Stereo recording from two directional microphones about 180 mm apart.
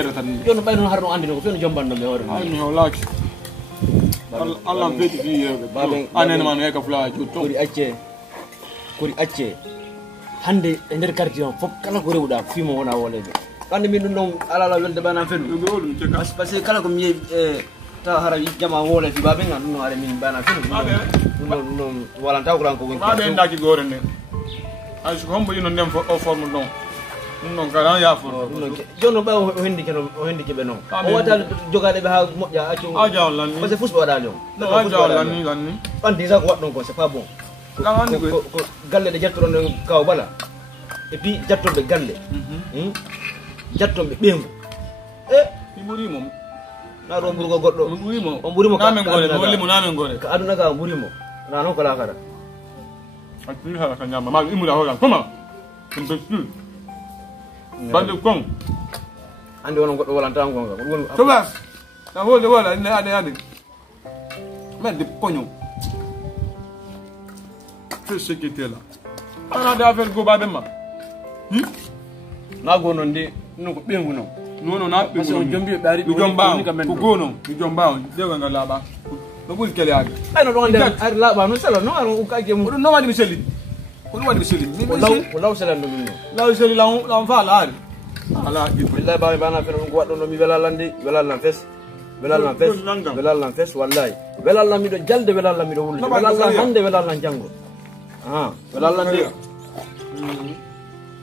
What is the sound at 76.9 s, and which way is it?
A man's voice, 10° left (ahead or behind).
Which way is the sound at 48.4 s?
15° right (ahead or behind).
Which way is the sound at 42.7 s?
10° right (ahead or behind).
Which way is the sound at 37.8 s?
Centre (ahead or behind).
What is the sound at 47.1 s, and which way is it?
A man's voice, 20° right (ahead or behind).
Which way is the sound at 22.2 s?
20° right (ahead or behind).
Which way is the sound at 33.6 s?
15° right (ahead or behind).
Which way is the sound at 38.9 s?
20° right (ahead or behind).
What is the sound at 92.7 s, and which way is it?
Speech, 10° left (ahead or behind).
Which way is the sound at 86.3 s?
15° left (ahead or behind).